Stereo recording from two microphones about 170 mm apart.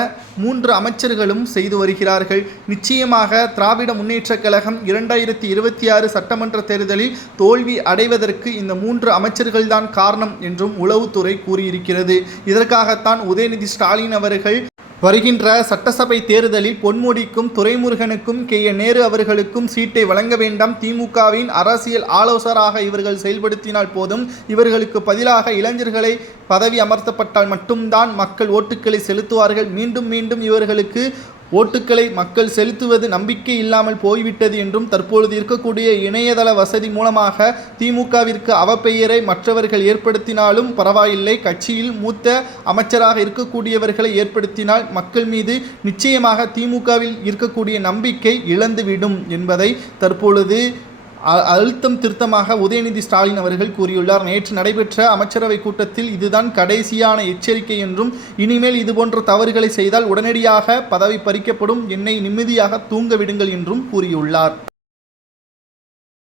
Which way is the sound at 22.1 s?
20° right (ahead or behind).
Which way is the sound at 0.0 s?
20° right (ahead or behind).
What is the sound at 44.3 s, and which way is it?
A man's voice, 25° right (ahead or behind).